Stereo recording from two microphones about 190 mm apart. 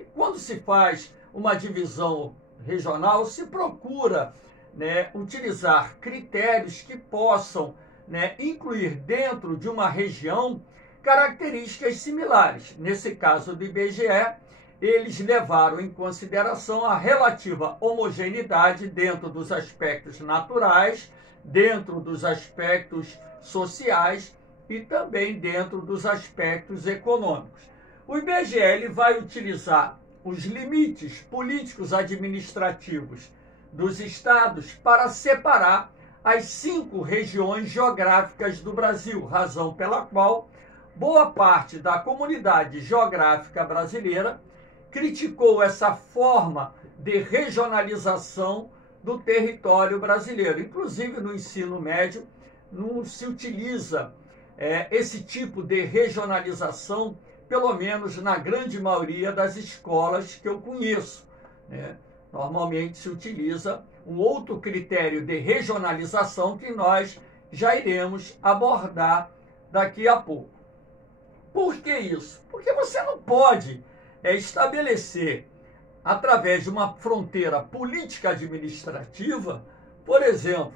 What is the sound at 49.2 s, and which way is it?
A man's voice, 20° left (ahead or behind).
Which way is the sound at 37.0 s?
20° left (ahead or behind).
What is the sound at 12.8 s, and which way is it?
A man's voice, 20° left (ahead or behind).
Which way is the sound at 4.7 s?
20° left (ahead or behind).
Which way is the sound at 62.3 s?
20° left (ahead or behind).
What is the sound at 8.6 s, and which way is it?
A man's voice, 20° left (ahead or behind).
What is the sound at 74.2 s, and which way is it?
Speech, 20° left (ahead or behind).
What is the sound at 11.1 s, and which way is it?
A woman's voice, 20° left (ahead or behind).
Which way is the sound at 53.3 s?
20° left (ahead or behind).